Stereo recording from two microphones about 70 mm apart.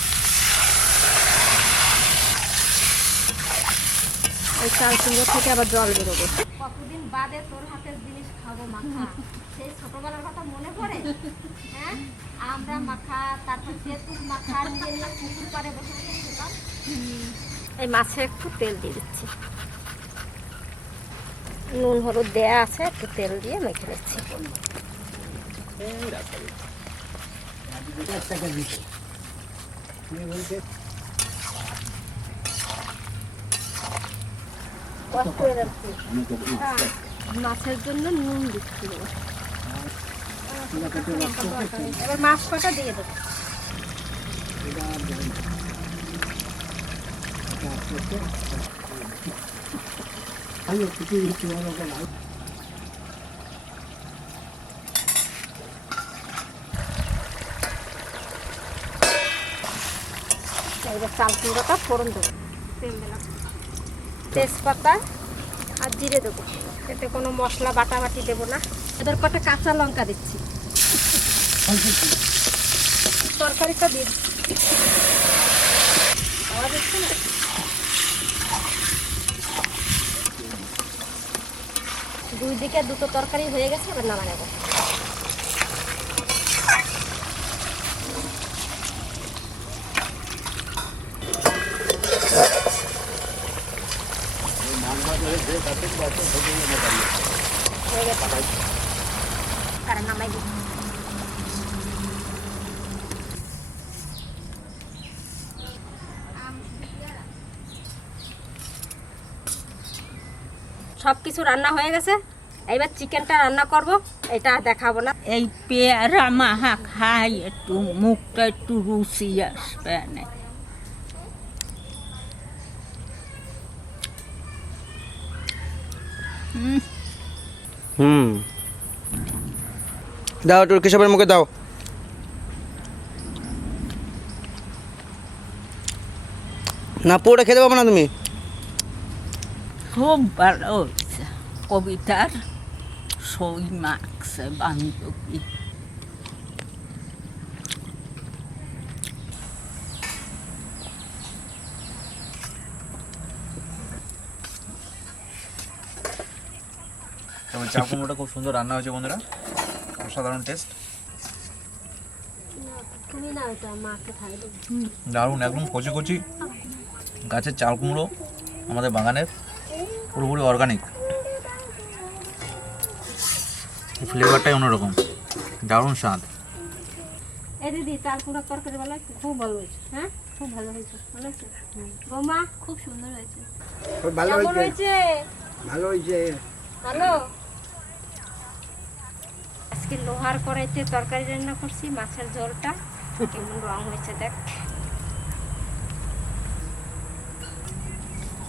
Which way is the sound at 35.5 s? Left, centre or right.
Centre.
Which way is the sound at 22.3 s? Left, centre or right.
Left.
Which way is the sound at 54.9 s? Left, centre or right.
Centre.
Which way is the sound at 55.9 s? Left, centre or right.
Centre.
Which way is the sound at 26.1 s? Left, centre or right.
Centre.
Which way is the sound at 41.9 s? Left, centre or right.
Centre.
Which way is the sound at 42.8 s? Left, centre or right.
Centre.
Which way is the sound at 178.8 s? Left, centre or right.
Centre.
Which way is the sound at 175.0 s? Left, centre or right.
Left.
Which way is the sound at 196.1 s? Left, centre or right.
Centre.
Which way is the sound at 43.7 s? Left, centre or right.
Centre.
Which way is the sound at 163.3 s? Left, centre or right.
Left.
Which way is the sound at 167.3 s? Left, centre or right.
Centre.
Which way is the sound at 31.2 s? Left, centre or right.
Centre.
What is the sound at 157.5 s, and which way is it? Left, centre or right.
Speech, centre.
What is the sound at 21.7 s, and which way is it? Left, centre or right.
Speech, centre.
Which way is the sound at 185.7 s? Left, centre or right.
Centre.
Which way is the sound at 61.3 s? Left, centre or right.
Centre.